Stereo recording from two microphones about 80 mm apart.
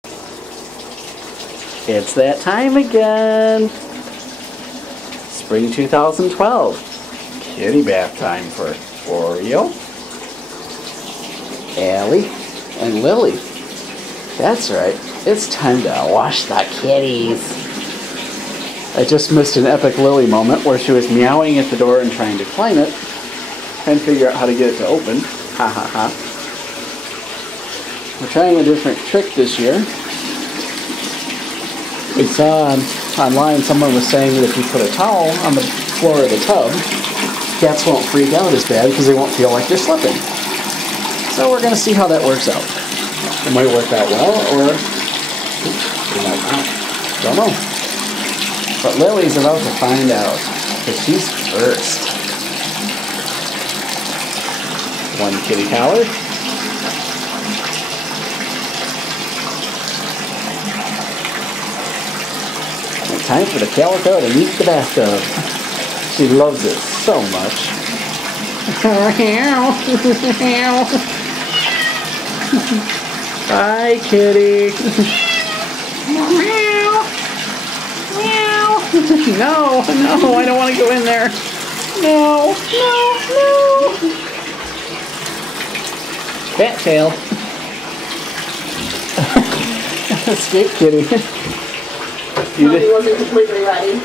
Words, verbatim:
It's that time again. Spring two thousand twelve. Kitty bath time for Oreo, Allie, and Lily. That's right. It's time to wash the kitties. I just missed an epic Lily moment where she was meowing at the door and trying to climb it and figure out how to get it to open. Ha ha ha. We're trying a different trick this year. We saw on, online someone was saying that if you put a towel on the floor of the tub, cats won't freak out as bad because they won't feel like they're slipping. So we're going to see how that works out. It might work out well, or it might not. Don't know. But Lily's about to find out, because she's first. One kitty collar. And time for the calico to meet the bathtub. She loves it so much. Hi, kitty. Meow. Meow. No, no, I don't want to go in there. No, no, no. Fat tail. Escape kitty. You Mommy wasn't completely ready.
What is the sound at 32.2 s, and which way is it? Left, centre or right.
Speech, centre.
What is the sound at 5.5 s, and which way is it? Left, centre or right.
Speech, centre.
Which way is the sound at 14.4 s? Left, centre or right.
Centre.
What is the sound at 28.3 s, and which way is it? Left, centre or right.
Speech, centre.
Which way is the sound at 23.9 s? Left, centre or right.
Centre.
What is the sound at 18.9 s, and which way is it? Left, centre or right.
Speech, centre.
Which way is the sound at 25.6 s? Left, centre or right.
Left.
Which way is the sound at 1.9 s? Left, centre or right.
Centre.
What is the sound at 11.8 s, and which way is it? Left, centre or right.
Speech, centre.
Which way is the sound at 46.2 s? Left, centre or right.
Centre.